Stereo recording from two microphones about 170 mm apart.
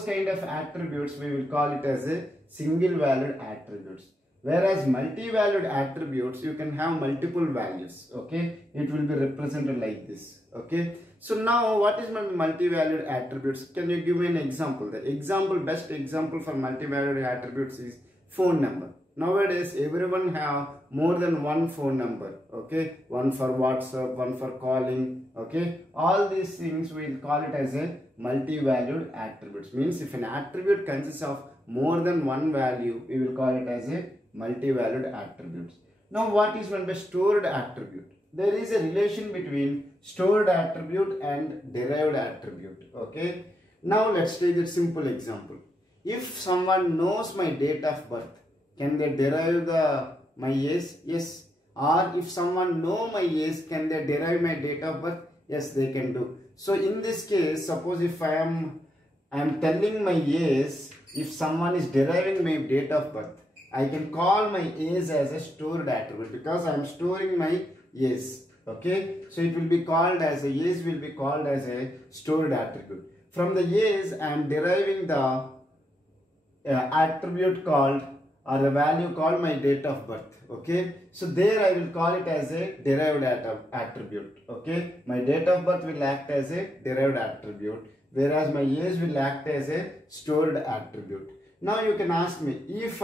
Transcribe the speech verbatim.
kind of attributes we will call it as a single valued attributes. Whereas multi-valued attributes, you can have multiple values, okay? It will be represented like this, okay? So now what is my multi-valued attributes? Can you give me an example? The example, best example for multi-valued attributes is phone number. Nowadays, everyone have more than one phone number, okay? One for WhatsApp, one for calling, okay? All these things we'll call it as a multi-valued attributes. Means if an attribute consists of more than one value, we will call it as a multi-valued attributes. Now what is meant by stored attribute? There is a relation between stored attribute and derived attribute, okay? Now let's take a simple example. If someone knows my date of birth, can they derive the my age? Yes. Or if someone know my age, can they derive my date of birth? Yes, they can do. So in this case, suppose if I am I am telling my age, if someone is deriving my date of birth, I can call my age as a stored attribute because I am storing my age. Okay, so it will be called as a age will be called as a stored attribute. From the age, I am deriving the uh, attribute called or the value called my date of birth. Okay, so there I will call it as a derived attribute. Okay, my date of birth will act as a derived attribute, whereas my age will act as a stored attribute. Now you can ask me, if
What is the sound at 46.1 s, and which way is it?
Speech, 25° left (ahead or behind).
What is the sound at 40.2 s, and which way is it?
Speech, 10° left (ahead or behind).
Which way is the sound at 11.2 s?
10° right (ahead or behind).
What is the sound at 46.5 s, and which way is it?
A man's voice, 25° left (ahead or behind).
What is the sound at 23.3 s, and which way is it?
A man's voice, 10° right (ahead or behind).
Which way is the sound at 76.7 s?
5° left (ahead or behind).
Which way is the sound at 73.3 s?
10° left (ahead or behind).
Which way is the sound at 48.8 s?
25° left (ahead or behind).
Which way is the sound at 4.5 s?
10° right (ahead or behind).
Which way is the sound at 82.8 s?
15° left (ahead or behind).